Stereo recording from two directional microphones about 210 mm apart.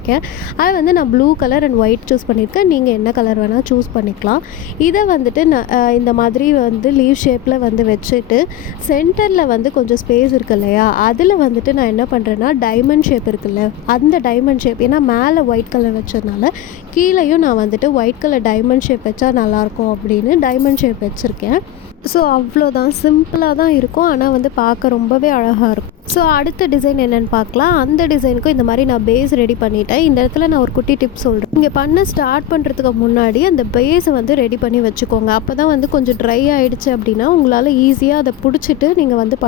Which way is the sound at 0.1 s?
45° left (ahead or behind).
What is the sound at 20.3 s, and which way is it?
A woman's voice, 40° left (ahead or behind).